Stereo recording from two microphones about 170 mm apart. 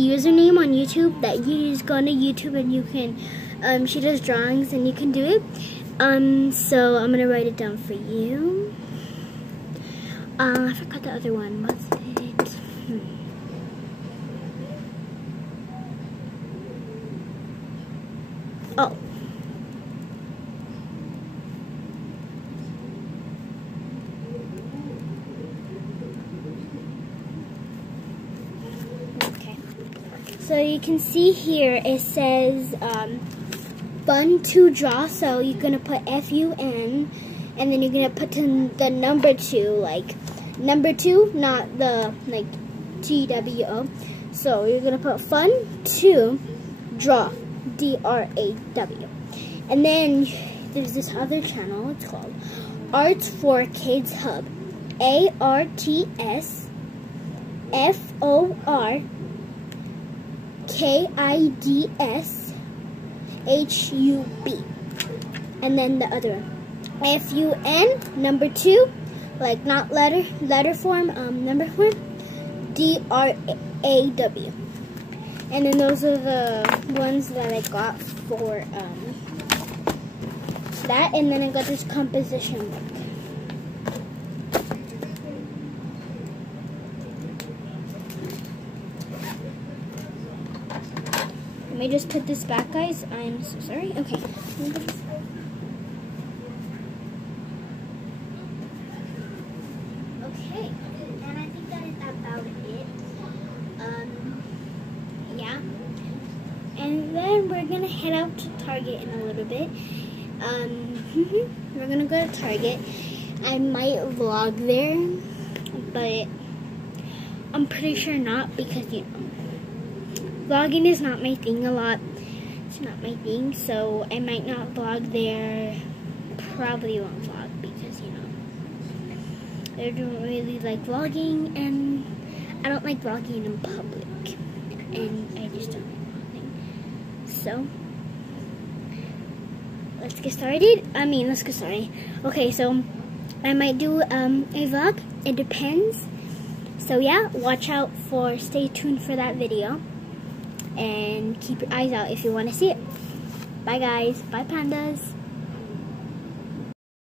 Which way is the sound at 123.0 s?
40° left (ahead or behind).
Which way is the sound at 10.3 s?
10° right (ahead or behind).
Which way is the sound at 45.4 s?
20° right (ahead or behind).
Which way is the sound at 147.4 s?
40° left (ahead or behind).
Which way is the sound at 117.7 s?
10° right (ahead or behind).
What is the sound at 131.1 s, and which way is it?
Speech, 35° left (ahead or behind).